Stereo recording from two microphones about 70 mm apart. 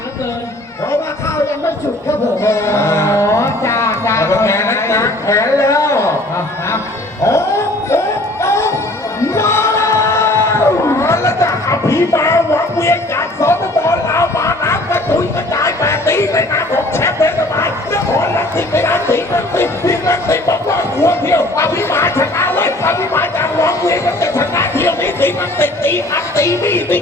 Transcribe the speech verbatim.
เพราะว่าข้าวยังไม่สุกครับผมอ๋อจ้าจ้าโอเคนะจ้าแขนแล้วครับโอ้โอ้โอ้มาแล้วมาแล้วจ้าอภิมาหวังเวียนจากสปป.ลาวมาน้ำกระตุยกระจายแปดตีในน้ำของแชมป์เทศบาลนครลังสิตในน้ำสีลังสิตที่ลังสิตบอกว่าหัวเที่ยวอภิมาชนะไว้อภิมาจากหวังเวียนก็จะชนะเที่ยวนี้สีลังสิตตีอัดตีนี่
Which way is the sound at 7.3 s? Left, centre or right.
Left.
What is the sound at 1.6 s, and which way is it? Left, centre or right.
Speech, left.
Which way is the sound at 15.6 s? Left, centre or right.
Left.